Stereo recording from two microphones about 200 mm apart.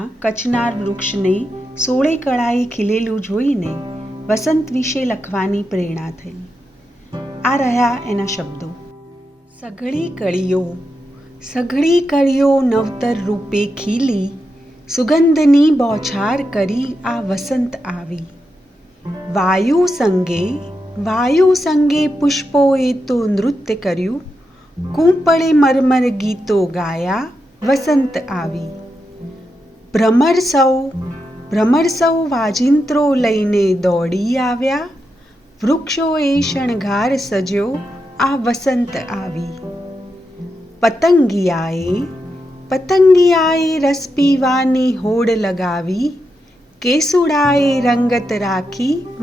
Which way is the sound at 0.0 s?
5° right (ahead or behind).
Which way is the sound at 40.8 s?
Centre (ahead or behind).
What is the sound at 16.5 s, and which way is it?
A woman's voice, 5° right (ahead or behind).